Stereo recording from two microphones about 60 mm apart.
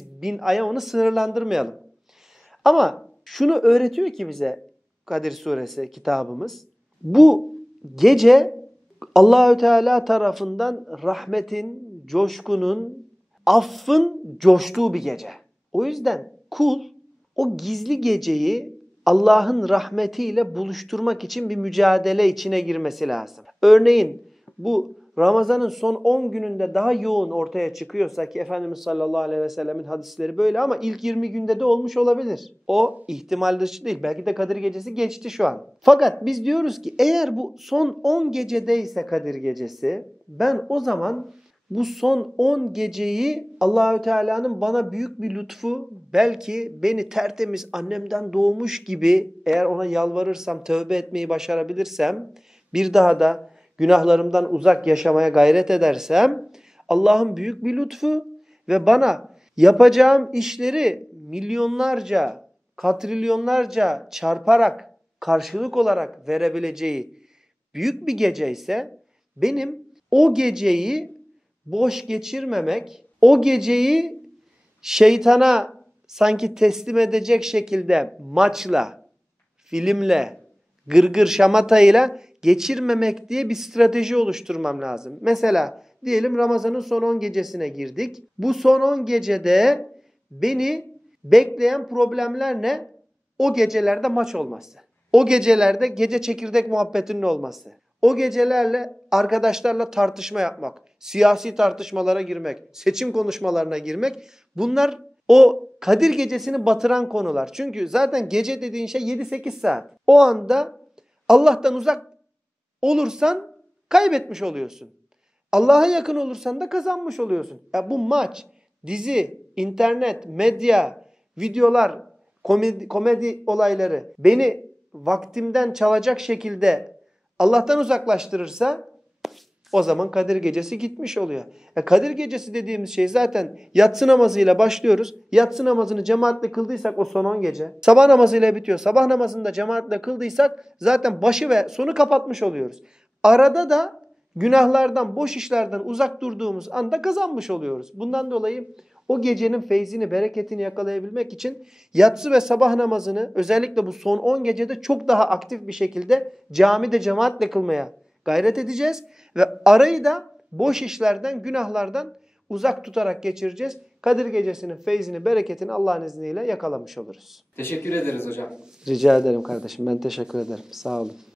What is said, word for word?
bin aya onu sınırlandırmayalım. Ama şunu öğretiyor ki bize Kadir Suresi kitabımız. Bu gece Allahü Teala tarafından rahmetin, coşkunun, affın coştuğu bir gece. O yüzden kul o gizli geceyi Allah'ın rahmetiyle buluşturmak için bir mücadele içine girmesi lazım. Örneğin bu Ramazan'ın son on gününde daha yoğun ortaya çıkıyorsa ki Efendimiz sallallahu aleyhi ve sellemin hadisleri böyle ama ilk yirmi günde de olmuş olabilir. O ihtimal dışı değil. Belki de Kadir Gecesi geçti şu an. Fakat biz diyoruz ki eğer bu son on gecedeyse Kadir Gecesi, ben o zaman bu son on geceyi Allahü Teala'nın bana büyük bir lütfu, belki beni tertemiz annemden doğmuş gibi eğer ona yalvarırsam, tövbe etmeyi başarabilirsem, bir daha da günahlarımdan uzak yaşamaya gayret edersem, Allah'ın büyük bir lütfu ve bana yapacağım işleri milyonlarca, katrilyonlarca çarparak, karşılık olarak verebileceği büyük bir gece ise, benim o geceyi boş geçirmemek, o geceyi şeytana sanki teslim edecek şekilde maçla, filmle, gırgır şamatayla geçirmemek diye bir strateji oluşturmam lazım. Mesela diyelim Ramazan'ın son on gecesine girdik. Bu son on gecede beni bekleyen problemler ne? O gecelerde maç olması. O gecelerde gece çekirdek muhabbetinin olması. O gecelerle arkadaşlarla tartışma yapmak, siyasi tartışmalara girmek, seçim konuşmalarına girmek, bunlar o Kadir Gecesi'ni batıran konular. Çünkü zaten gece dediğin şey yedi sekiz saat. O anda Allah'tan uzak olursan kaybetmiş oluyorsun. Allah'a yakın olursan da kazanmış oluyorsun. Ya bu maç, dizi, internet, medya, videolar, komedi, komedi olayları beni vaktimden çalacak şekilde Allah'tan uzaklaştırırsa o zaman Kadir Gecesi gitmiş oluyor. E Kadir Gecesi dediğimiz şey zaten yatsı namazıyla başlıyoruz. Yatsı namazını cemaatle kıldıysak o son on gece. Sabah namazıyla bitiyor. Sabah namazını da cemaatle kıldıysak zaten başı ve sonu kapatmış oluyoruz. Arada da günahlardan, boş işlerden uzak durduğumuz anda kazanmış oluyoruz. Bundan dolayı o gecenin feyzini, bereketini yakalayabilmek için yatsı ve sabah namazını özellikle bu son on gecede çok daha aktif bir şekilde camide cemaatle kılmaya gayret edeceğiz. Ve arayı da boş işlerden, günahlardan uzak tutarak geçireceğiz. Kadir Gecesi'nin feyzini, bereketini Allah'ın izniyle yakalamış oluruz. Teşekkür ederiz hocam. Rica ederim kardeşim. Ben teşekkür ederim. Sağ olun.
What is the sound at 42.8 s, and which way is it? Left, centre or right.
Speech, centre.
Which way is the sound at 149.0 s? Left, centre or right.
Centre.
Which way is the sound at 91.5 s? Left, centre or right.
Centre.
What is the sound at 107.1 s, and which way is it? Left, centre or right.
A man's voice, centre.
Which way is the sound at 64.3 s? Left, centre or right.
Centre.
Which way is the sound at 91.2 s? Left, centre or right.
Centre.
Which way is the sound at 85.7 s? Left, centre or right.
Centre.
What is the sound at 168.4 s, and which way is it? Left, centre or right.
A woman's voice, centre.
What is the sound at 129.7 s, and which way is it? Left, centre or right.
Speech, centre.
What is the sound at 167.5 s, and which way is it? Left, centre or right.
Speech, left.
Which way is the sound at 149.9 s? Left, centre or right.
Centre.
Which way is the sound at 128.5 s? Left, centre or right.
Centre.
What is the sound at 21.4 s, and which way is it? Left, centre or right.
Speech, centre.